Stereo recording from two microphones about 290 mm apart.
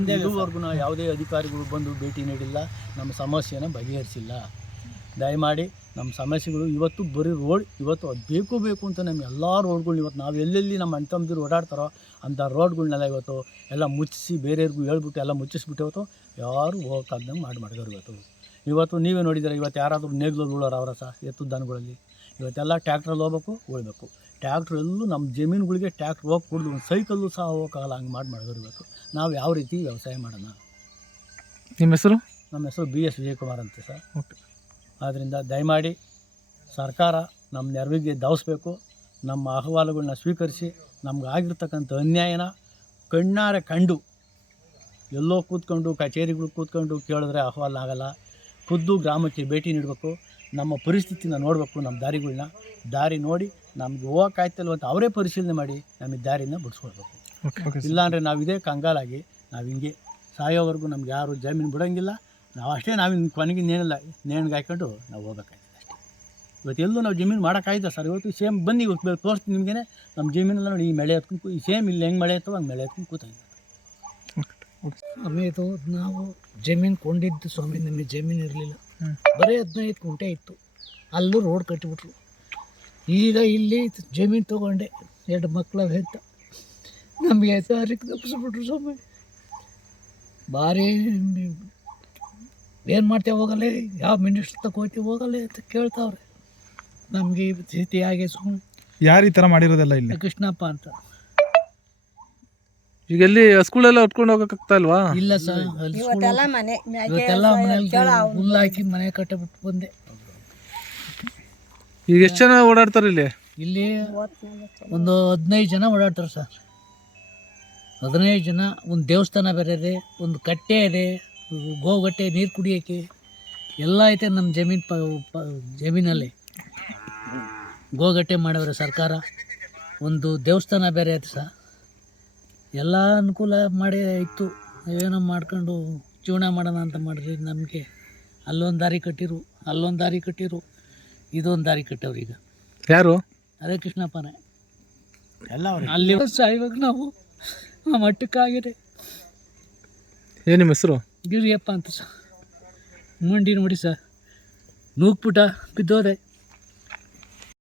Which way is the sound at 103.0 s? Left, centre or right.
Centre.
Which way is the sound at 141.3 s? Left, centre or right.
Left.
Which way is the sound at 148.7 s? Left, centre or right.
Left.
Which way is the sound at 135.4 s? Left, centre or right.
Left.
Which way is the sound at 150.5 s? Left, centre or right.
Centre.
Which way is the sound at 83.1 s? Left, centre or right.
Centre.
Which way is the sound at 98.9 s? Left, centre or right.
Left.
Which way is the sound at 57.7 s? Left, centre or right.
Left.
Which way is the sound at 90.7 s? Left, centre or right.
Centre.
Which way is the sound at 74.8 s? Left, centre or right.
Left.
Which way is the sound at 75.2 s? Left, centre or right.
Centre.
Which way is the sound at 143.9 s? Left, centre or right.
Left.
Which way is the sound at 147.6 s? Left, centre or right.
Left.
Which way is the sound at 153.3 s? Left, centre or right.
Left.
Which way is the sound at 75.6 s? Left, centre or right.
Centre.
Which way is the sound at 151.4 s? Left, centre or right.
Left.